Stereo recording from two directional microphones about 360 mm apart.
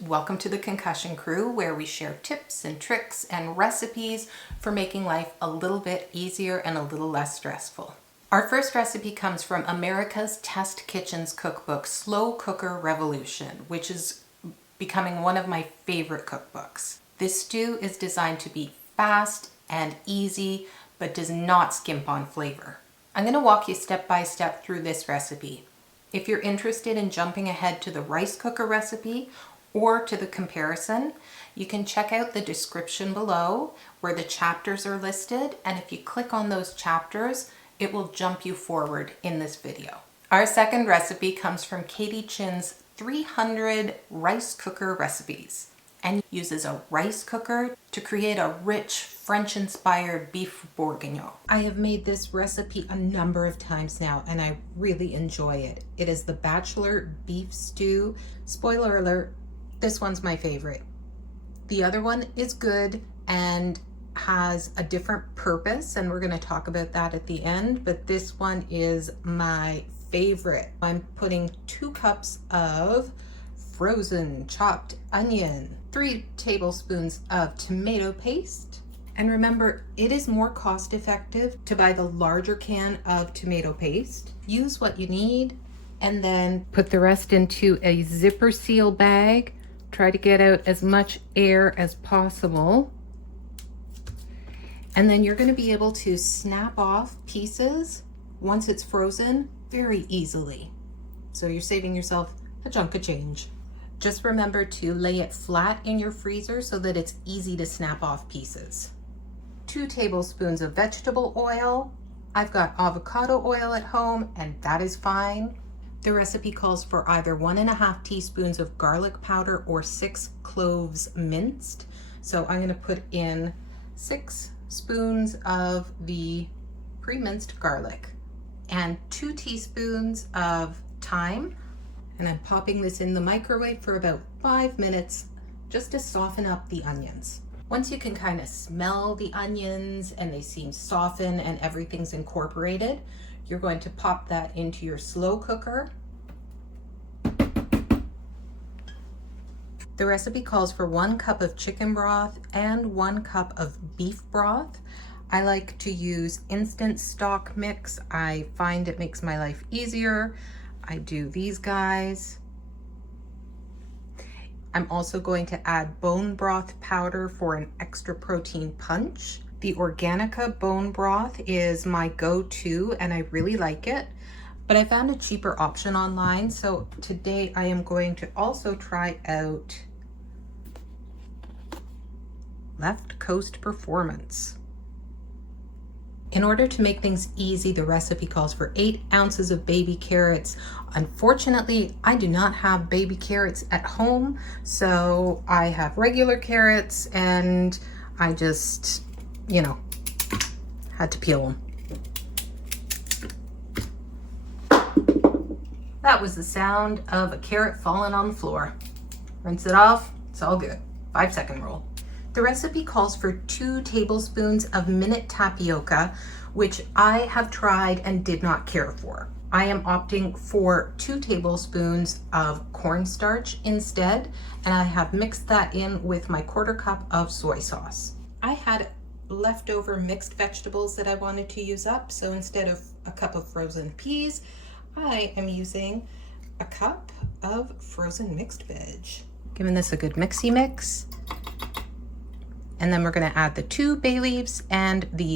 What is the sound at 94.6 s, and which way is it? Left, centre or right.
A woman's voice, left.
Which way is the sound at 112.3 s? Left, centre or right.
Centre.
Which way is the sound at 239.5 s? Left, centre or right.
Centre.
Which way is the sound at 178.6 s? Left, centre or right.
Centre.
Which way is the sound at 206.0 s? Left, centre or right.
Centre.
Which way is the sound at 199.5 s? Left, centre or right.
Centre.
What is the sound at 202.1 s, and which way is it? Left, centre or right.
Scissors, centre.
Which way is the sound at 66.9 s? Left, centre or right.
Centre.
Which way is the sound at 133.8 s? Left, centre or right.
Left.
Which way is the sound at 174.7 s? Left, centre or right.
Centre.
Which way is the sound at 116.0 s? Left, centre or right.
Left.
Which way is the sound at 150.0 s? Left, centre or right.
Centre.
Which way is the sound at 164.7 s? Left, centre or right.
Centre.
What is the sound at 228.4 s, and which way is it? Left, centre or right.
A woman's voice, centre.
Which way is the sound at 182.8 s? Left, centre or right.
Centre.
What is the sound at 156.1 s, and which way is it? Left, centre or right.
Speech, centre.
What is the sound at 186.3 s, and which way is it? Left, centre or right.
A woman's voice, centre.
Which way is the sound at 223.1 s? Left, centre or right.
Centre.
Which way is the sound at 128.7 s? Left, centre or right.
Centre.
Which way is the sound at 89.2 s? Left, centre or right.
Left.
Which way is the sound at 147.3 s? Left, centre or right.
Centre.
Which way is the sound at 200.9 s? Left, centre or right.
Centre.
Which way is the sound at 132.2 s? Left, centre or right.
Left.